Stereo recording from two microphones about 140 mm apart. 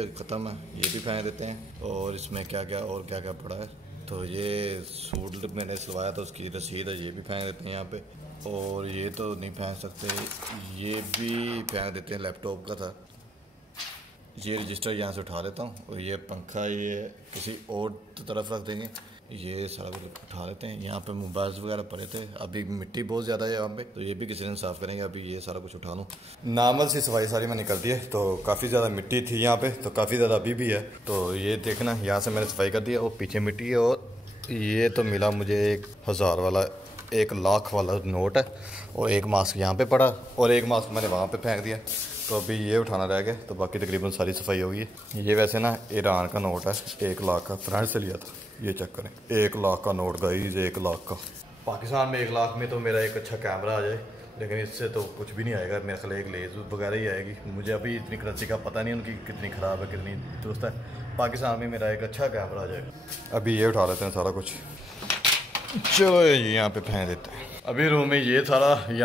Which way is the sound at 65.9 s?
Centre (ahead or behind).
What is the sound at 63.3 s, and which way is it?
Speech, 10° right (ahead or behind).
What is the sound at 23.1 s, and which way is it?
A man's voice, 30° right (ahead or behind).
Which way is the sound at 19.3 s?
45° right (ahead or behind).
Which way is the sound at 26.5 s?
30° right (ahead or behind).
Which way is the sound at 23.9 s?
45° right (ahead or behind).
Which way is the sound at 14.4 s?
40° right (ahead or behind).